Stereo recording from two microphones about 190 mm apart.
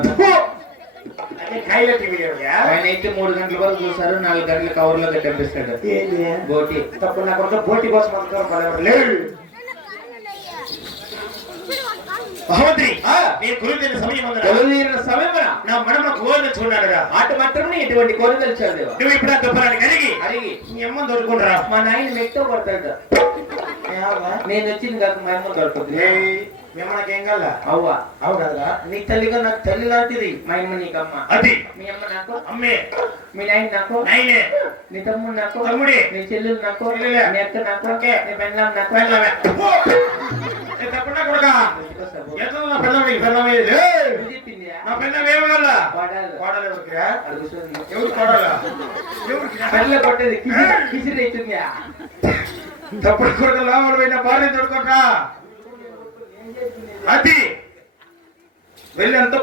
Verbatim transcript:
అయితే మూడు గంటల వరకు చూసారు, నాలుగు గంటల కవర్లో కట్టిస్తాడు బోటి. తప్పుడు నా కొడుకు బోటి కోసం నా మనమ కోరిన చూడాలిరా ఆట మాత్రమే ఇటువంటి కోరికలు చదివా. నువ్వు ఇప్పుడు దుబ్బరాన్ని కరిగి అడిగి నీ అమ్మ దొరుకుంటారా? మా నాయన మెట్టో పడతాడు. నేను వచ్చింది కాదు మా అమ్మ దొరుకుతుంది. మేమకేం కల్లా అవ్వా అవు కదా, నీ తల్లిగా నాకు తల్లి లాంటిది మా అమ్మ, నీకు అమ్మ. అది మీ అమ్మ నాకు అమ్మే, మీ నాయన నాకు నాయనే, నీ తమ్ముడు నాకు తమ్ముడే, నీ చెల్లెలు నాకు నీ అక్క నాకు నీ పెళ్ళాం నాకు పెళ్ళామే. తప్పకుండా కూడా నా పెళ్ళం ఏమి వల్ల కోడలు ఎవరికిరా? ఎవరు కోడలా? పెళ్ళ కొట్టేది కిసిరి అవుతుంది. తప్పుడు కొడుకు లోపల పోయిన భార్య దొరుకుంటా అది వెళ్ళి ఎంత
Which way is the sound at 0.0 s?
50° right (ahead or behind).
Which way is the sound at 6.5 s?
45° right (ahead or behind).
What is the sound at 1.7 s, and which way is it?
A man's voice, 45° right (ahead or behind).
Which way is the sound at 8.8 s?
45° right (ahead or behind).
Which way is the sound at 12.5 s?
45° right (ahead or behind).